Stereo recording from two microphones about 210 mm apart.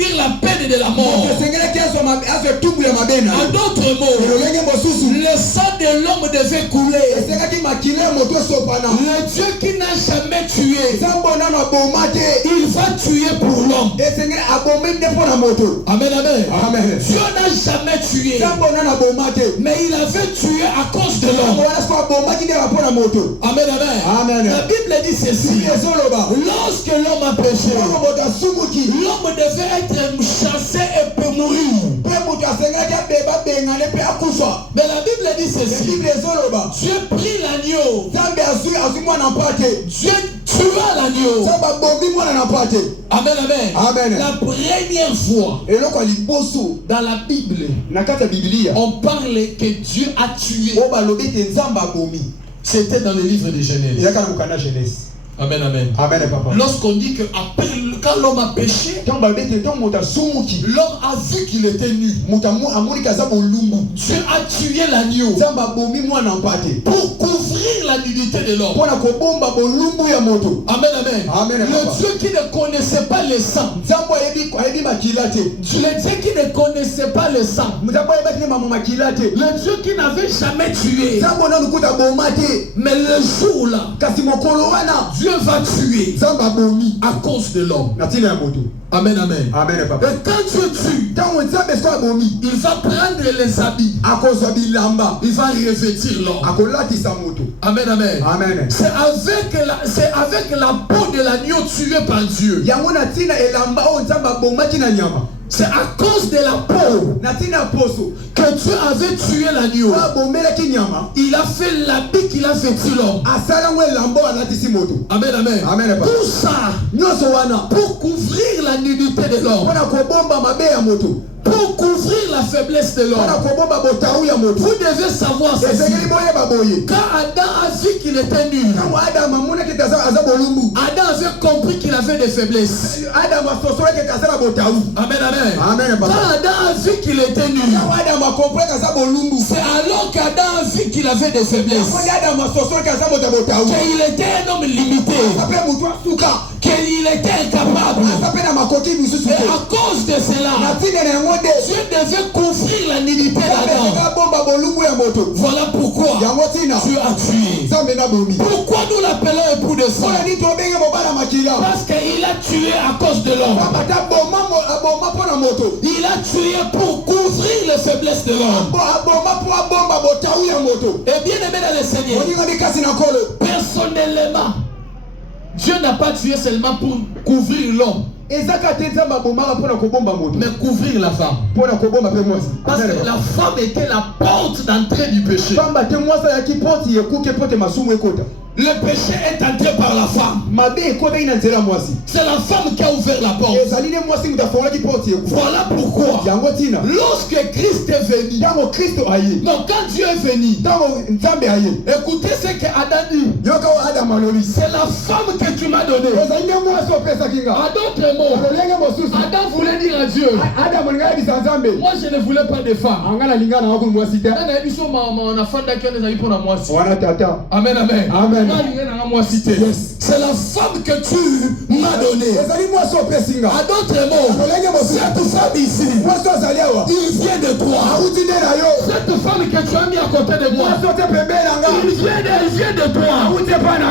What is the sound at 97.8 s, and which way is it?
A man's voice, 60° left (ahead or behind).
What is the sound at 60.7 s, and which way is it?
Speech, 35° left (ahead or behind).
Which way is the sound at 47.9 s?
35° left (ahead or behind).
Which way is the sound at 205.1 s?
40° left (ahead or behind).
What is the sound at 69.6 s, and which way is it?
Speech, 35° left (ahead or behind).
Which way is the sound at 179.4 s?
60° left (ahead or behind).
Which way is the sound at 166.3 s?
30° left (ahead or behind).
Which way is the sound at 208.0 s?
35° left (ahead or behind).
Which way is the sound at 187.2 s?
55° left (ahead or behind).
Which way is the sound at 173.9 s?
60° left (ahead or behind).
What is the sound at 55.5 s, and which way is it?
Speech, 30° left (ahead or behind).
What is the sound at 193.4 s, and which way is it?
Speech, 35° left (ahead or behind).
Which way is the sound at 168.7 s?
50° left (ahead or behind).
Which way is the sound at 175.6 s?
60° left (ahead or behind).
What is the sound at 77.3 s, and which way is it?
Speech, 55° left (ahead or behind).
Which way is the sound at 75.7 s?
35° left (ahead or behind).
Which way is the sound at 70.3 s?
35° left (ahead or behind).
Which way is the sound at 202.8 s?
60° left (ahead or behind).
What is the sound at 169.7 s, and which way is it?
Music, 30° left (ahead or behind).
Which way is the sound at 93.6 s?
65° left (ahead or behind).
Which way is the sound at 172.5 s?
30° left (ahead or behind).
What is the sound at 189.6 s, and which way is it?
Speech, 35° left (ahead or behind).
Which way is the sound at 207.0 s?
65° left (ahead or behind).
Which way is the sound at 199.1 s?
35° left (ahead or behind).